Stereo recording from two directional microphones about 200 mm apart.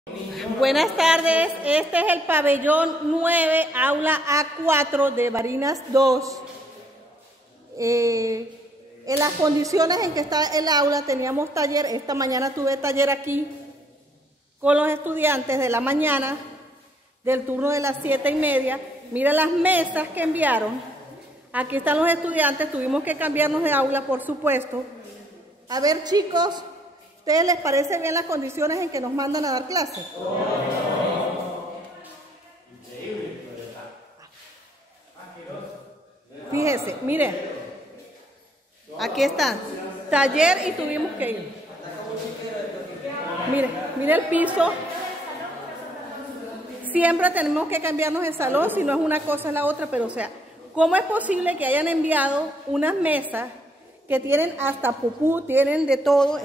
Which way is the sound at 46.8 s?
10° right (ahead or behind).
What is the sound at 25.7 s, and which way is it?
A woman's voice, 20° right (ahead or behind).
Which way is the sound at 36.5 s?
15° right (ahead or behind).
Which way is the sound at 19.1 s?
10° right (ahead or behind).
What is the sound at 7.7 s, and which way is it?
A woman's voice, 15° right (ahead or behind).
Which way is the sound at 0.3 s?
Centre (ahead or behind).